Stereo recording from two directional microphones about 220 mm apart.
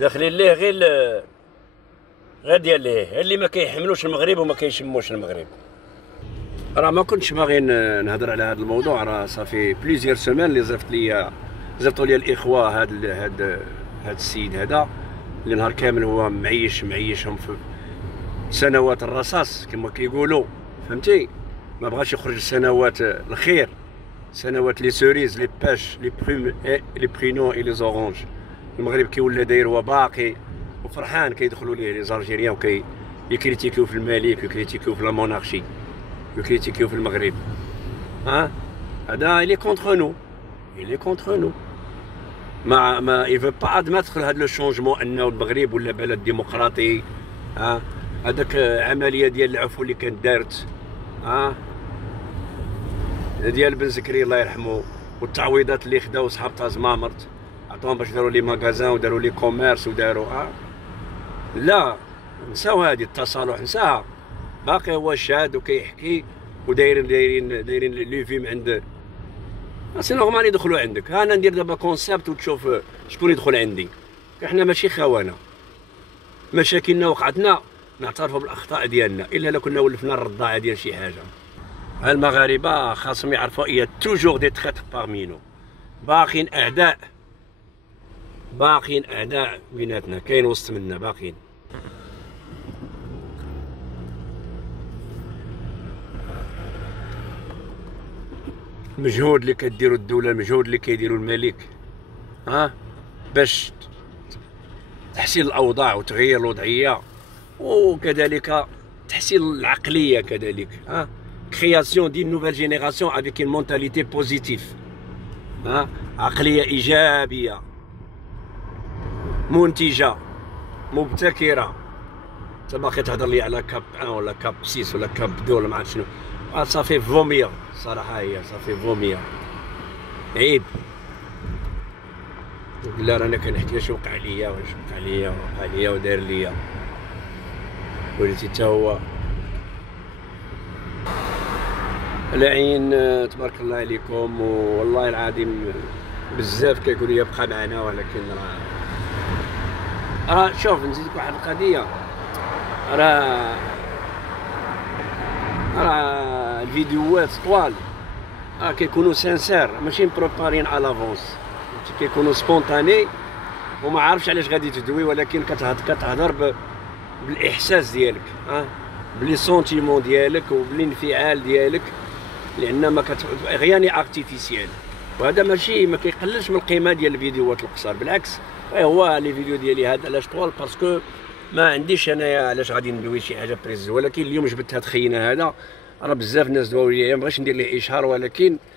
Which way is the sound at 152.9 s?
15° right (ahead or behind).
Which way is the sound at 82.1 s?
10° right (ahead or behind).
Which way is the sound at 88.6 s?
15° right (ahead or behind).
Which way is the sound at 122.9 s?
15° right (ahead or behind).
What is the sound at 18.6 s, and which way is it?
Speech, 10° right (ahead or behind).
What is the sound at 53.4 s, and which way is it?
Speech, 15° right (ahead or behind).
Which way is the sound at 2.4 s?
10° right (ahead or behind).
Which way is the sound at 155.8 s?
20° right (ahead or behind).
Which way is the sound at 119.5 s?
20° right (ahead or behind).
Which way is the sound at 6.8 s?
10° right (ahead or behind).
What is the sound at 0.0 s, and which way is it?
Speech, 10° right (ahead or behind).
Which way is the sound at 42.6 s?
10° right (ahead or behind).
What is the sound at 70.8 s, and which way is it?
Speech, 10° right (ahead or behind).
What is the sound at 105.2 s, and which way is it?
Speech, 15° right (ahead or behind).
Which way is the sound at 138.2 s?
20° right (ahead or behind).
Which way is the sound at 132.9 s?
20° right (ahead or behind).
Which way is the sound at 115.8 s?
15° right (ahead or behind).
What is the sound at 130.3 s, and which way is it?
Speech, 20° right (ahead or behind).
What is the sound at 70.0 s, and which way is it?
Speech, 5° right (ahead or behind).